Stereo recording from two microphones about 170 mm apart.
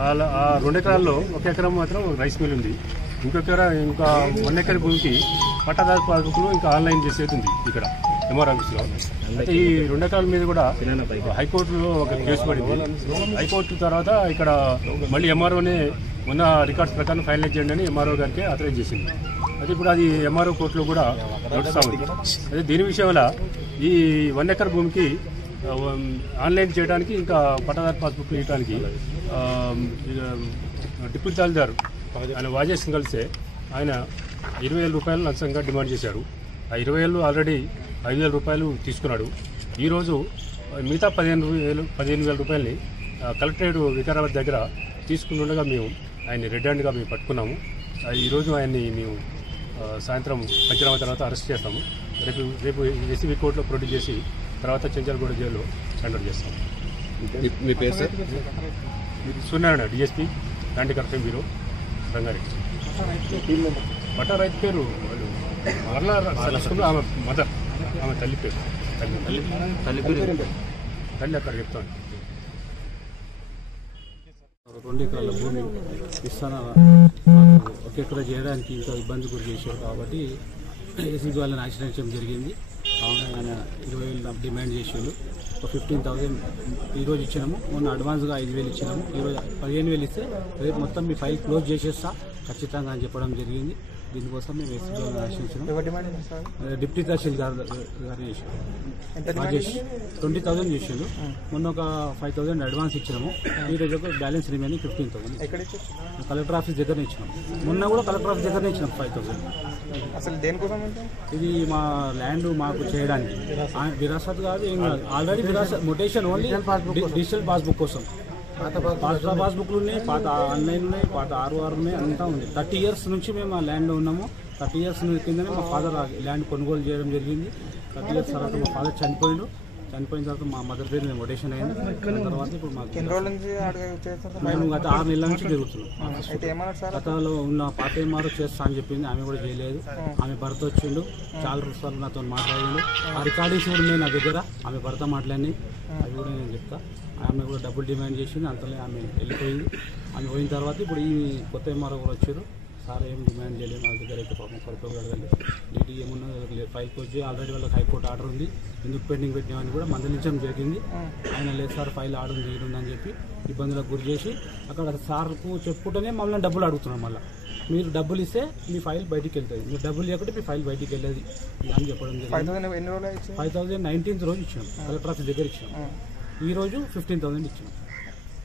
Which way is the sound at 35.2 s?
15° left (ahead or behind).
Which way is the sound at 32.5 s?
25° left (ahead or behind).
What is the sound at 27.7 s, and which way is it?
Speech, 5° left (ahead or behind).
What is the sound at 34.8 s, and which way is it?
Speech, 25° left (ahead or behind).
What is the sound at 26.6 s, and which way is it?
Speech, 20° left (ahead or behind).